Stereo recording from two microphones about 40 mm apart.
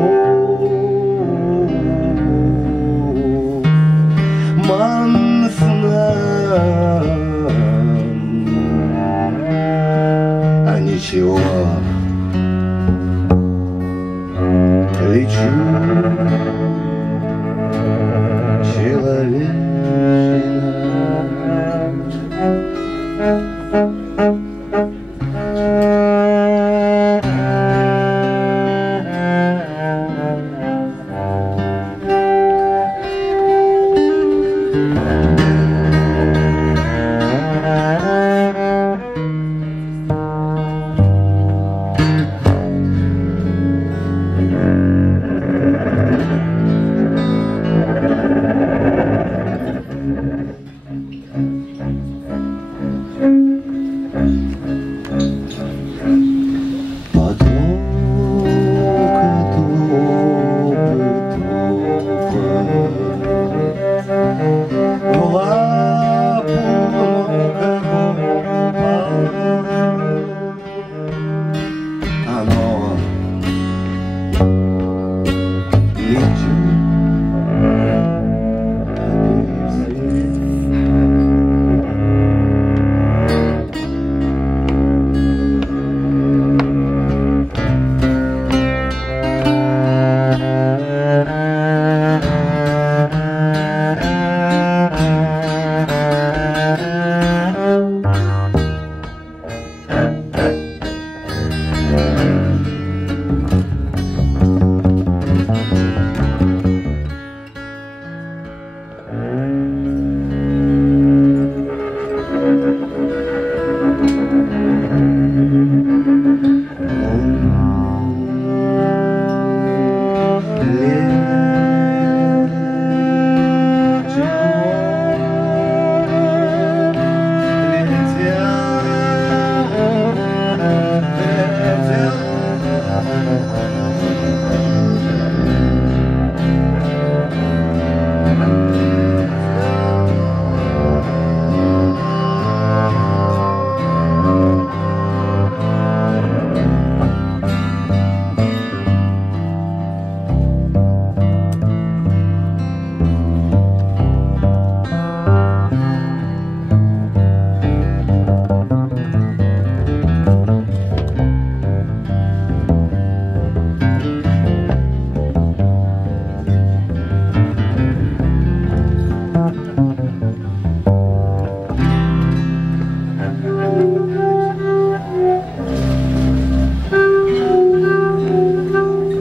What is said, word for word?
А ничего, лечу, человечина.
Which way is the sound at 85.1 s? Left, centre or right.
Centre.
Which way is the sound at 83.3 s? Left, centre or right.
Centre.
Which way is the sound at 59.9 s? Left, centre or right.
Centre.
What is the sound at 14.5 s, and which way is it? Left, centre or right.
Music, left.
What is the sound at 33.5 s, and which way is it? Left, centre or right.
Music, right.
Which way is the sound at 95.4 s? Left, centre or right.
Centre.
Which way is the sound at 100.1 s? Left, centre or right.
Centre.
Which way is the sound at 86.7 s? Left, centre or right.
Left.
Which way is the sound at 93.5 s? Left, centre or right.
Centre.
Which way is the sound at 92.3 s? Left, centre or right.
Centre.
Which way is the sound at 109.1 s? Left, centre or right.
Centre.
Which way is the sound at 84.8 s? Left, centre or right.
Left.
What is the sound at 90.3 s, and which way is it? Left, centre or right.
Cello, centre.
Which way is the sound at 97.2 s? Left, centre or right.
Centre.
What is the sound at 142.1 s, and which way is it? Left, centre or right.
Cello, centre.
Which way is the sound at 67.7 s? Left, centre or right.
Left.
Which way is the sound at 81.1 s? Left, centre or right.
Left.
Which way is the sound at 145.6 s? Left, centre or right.
Centre.